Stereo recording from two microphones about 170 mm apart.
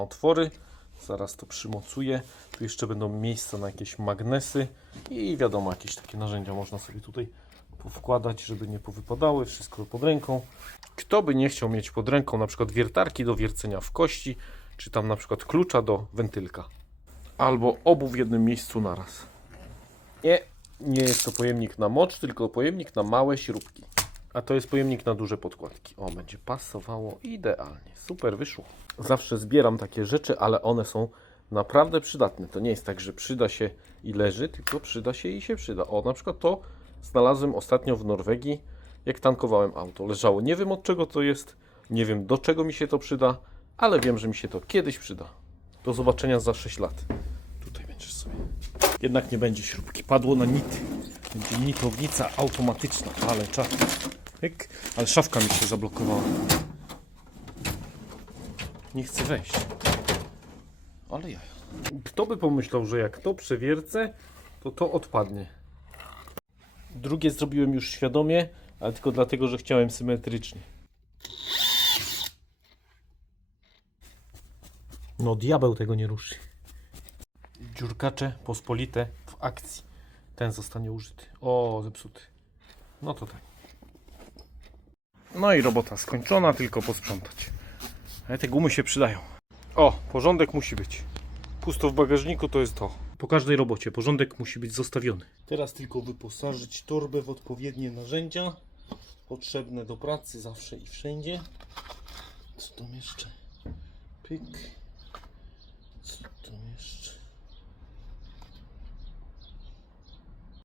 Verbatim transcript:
otwory. Zaraz to przymocuję. Tu jeszcze będą miejsca na jakieś magnesy i wiadomo, jakieś takie narzędzia można sobie tutaj powkładać, żeby nie powypadały. Wszystko pod ręką. Kto by nie chciał mieć pod ręką na przykład wiertarki do wiercenia w kości, czy tam na przykład klucza do wentylka. Albo obu w jednym miejscu naraz. Nie, nie jest to pojemnik na mocz, tylko pojemnik na małe śrubki. A to jest pojemnik na duże podkładki. O, będzie pasowało idealnie. Super wyszło. Zawsze zbieram takie rzeczy, ale one są naprawdę przydatne. To nie jest tak, że przyda się i leży, tylko przyda się i się przyda. O, na przykład to znalazłem ostatnio w Norwegii, jak tankowałem auto. Leżało. Nie wiem, od czego to jest, nie wiem, do czego mi się to przyda, ale wiem, że mi się to kiedyś przyda. Do zobaczenia za sześć lat. Tutaj będziesz sobie. Jednak nie będzie śrubki. Padło na nity. Będzie nitownica automatyczna, ale czas. Ale szafka mi się zablokowała. Nie chcę wejść. Ale ja. Kto by pomyślał, że jak to przewiercę, to to odpadnie. Drugie zrobiłem już świadomie, ale tylko dlatego, że chciałem symetrycznie. No diabeł tego nie ruszy. Dziurkacze pospolite w akcji. Ten zostanie użyty. O, zepsuty. No to tak. No i robota skończona, tylko posprzątać. Ale te gumy się przydają. O, porządek musi być. Pusto w bagażniku to jest to. Po każdej robocie porządek musi być zostawiony. Teraz tylko wyposażyć torbę w odpowiednie narzędzia. Potrzebne do pracy zawsze i wszędzie. Co tam jeszcze? Pyk. Co tam jeszcze?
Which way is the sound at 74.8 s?
20° left (ahead or behind).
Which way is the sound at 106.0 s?
50° left (ahead or behind).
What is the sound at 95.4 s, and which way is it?
Speech, 45° left (ahead or behind).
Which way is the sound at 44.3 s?
5° left (ahead or behind).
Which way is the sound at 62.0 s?
5° right (ahead or behind).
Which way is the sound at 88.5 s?
Centre (ahead or behind).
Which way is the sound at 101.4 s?
Centre (ahead or behind).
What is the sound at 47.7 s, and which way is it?
Whispering, centre (ahead or behind).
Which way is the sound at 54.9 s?
Centre (ahead or behind).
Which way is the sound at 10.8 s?
Centre (ahead or behind).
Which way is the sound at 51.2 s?
10° left (ahead or behind).